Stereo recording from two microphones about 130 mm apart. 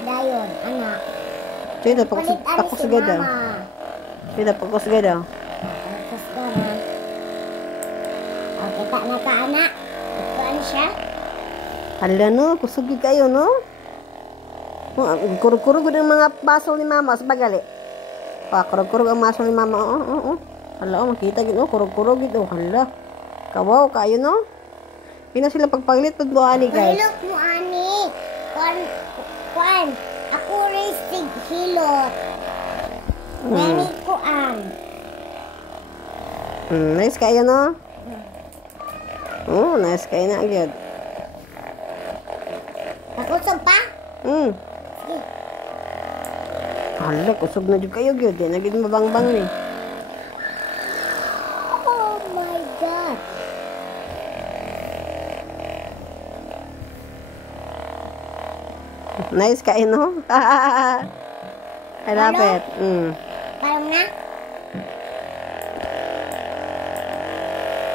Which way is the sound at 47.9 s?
30° left (ahead or behind).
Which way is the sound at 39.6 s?
25° left (ahead or behind).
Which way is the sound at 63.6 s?
40° right (ahead or behind).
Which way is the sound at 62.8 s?
5° left (ahead or behind).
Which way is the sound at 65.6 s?
15° left (ahead or behind).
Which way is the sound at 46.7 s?
20° left (ahead or behind).